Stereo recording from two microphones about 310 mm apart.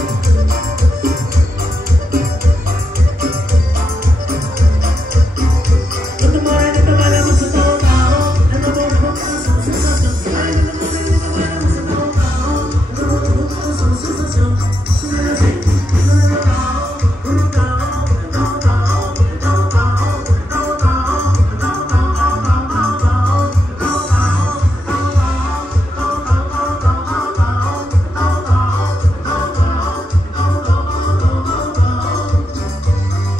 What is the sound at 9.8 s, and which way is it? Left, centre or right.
Music, right.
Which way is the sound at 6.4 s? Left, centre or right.
Right.